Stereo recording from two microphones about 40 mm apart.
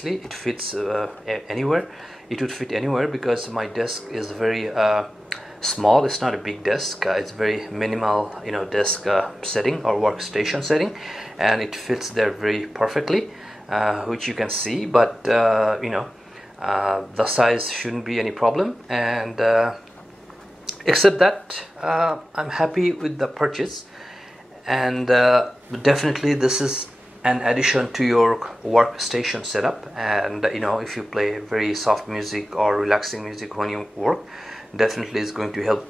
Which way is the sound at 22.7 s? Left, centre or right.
Centre.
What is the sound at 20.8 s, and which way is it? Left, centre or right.
Speech, centre.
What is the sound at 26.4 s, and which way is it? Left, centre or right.
Speech, centre.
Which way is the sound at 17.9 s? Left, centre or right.
Centre.